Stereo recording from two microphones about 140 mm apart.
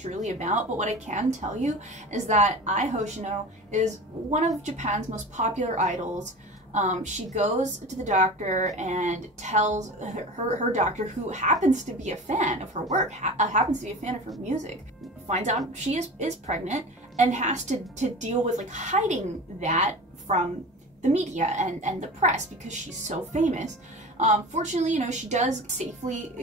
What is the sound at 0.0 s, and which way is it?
A woman's voice, 60° right (ahead or behind).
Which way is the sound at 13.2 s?
55° right (ahead or behind).